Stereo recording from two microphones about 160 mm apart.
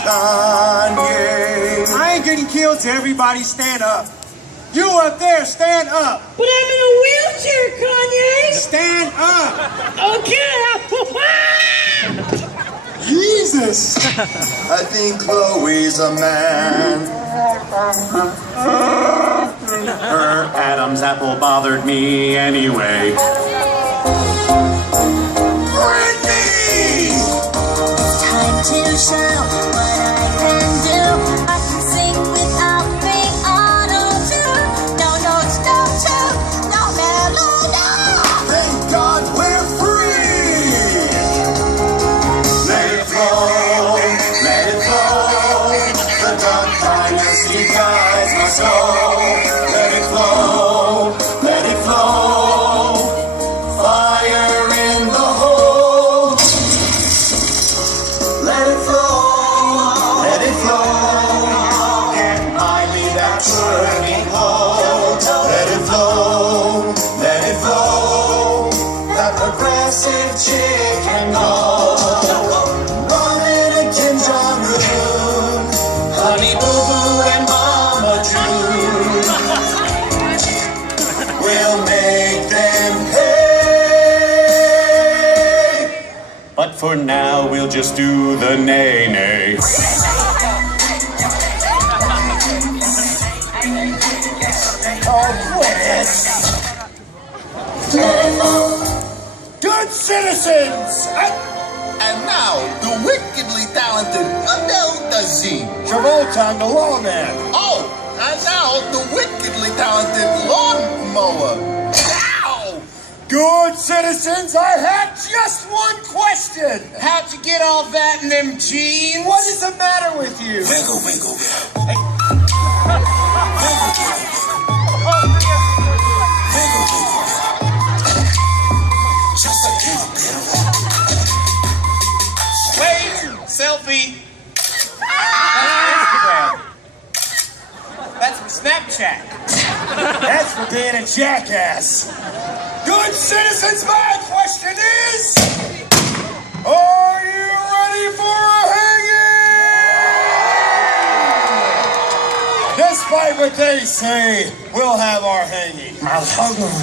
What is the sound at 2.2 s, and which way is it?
Mantra, 10° right (ahead or behind).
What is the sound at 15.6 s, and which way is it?
Mantra, 20° right (ahead or behind).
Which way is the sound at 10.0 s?
10° right (ahead or behind).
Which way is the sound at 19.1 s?
10° right (ahead or behind).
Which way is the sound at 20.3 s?
15° right (ahead or behind).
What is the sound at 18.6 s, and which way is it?
Mantra, 10° right (ahead or behind).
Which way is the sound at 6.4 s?
55° right (ahead or behind).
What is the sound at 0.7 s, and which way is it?
Music, 10° right (ahead or behind).